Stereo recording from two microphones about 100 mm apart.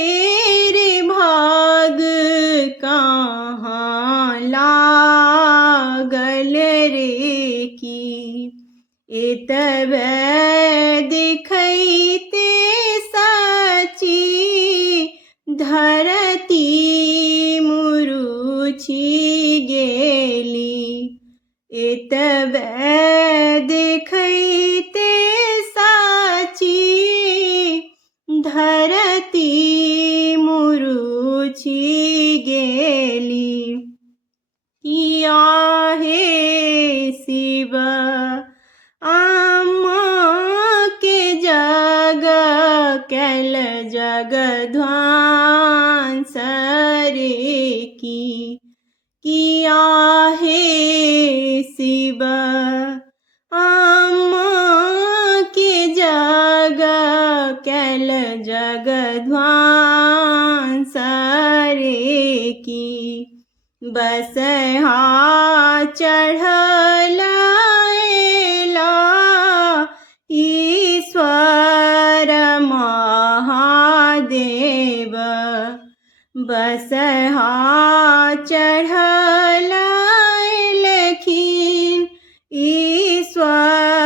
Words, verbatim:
मेरे भाग कहाँ लागल रे की एतबे देखैते सची धरती मुरुछि गेली एतबे देखैते साची धरती मुरुछि गेली किया हे शिव आमा के जग कैल जग ध्वंस रे की किया हे शिव आमा के जग कैल जग ध्वंस रे की बसहा चढ़ल एला ईश्वर महादेव बसहा चढ़ल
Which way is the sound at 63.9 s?
30° left (ahead or behind).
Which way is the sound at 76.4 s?
30° left (ahead or behind).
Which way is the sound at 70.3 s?
25° left (ahead or behind).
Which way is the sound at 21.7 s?
25° left (ahead or behind).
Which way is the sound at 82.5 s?
25° left (ahead or behind).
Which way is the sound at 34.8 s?
25° left (ahead or behind).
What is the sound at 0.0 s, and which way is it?
Carnatic music, 30° left (ahead or behind).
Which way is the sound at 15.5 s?
25° left (ahead or behind).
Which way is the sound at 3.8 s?
35° left (ahead or behind).